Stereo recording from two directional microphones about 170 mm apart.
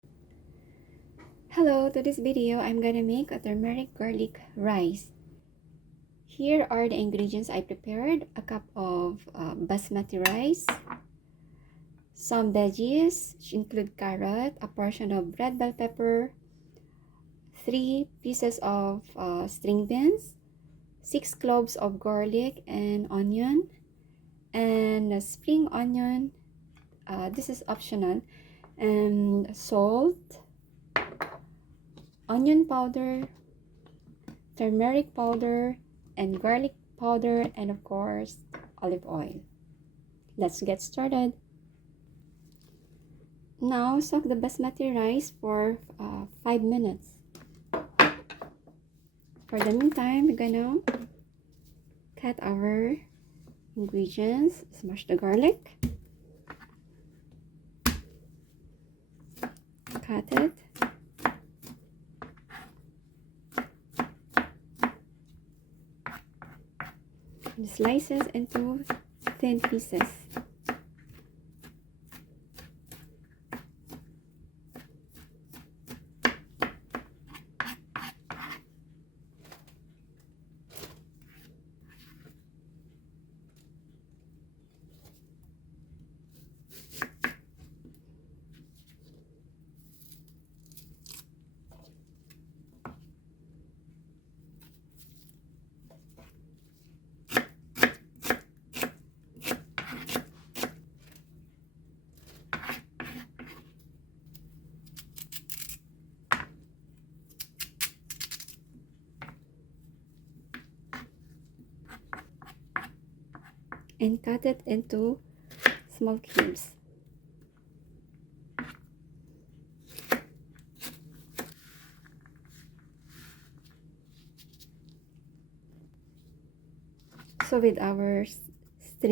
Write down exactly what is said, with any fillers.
Hello, to this video, I'm gonna make a turmeric garlic rice. Here are the ingredients I prepared. A cup of uh, basmati rice, some veggies, which include carrot, a portion of red bell pepper, three pieces of uh, string beans, six cloves of garlic and onion, and a spring onion. Uh, this is optional, and salt, onion powder, turmeric powder, and garlic powder, and of course olive oil. Let's get started. Now soak the basmati rice for uh, five minutes. For the meantime, we're gonna cut our ingredients. Smash the garlic, cut it, and slices into thin pieces. And cut it into small cubes. So with our string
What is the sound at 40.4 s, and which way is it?
Speech, 40° right (ahead or behind).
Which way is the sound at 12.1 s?
45° right (ahead or behind).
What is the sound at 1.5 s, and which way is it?
A woman's voice, 50° right (ahead or behind).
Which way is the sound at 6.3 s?
40° right (ahead or behind).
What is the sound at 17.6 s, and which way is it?
A woman's voice, 45° right (ahead or behind).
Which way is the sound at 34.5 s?
40° right (ahead or behind).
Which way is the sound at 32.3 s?
35° right (ahead or behind).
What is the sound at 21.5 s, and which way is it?
A woman's voice, 45° right (ahead or behind).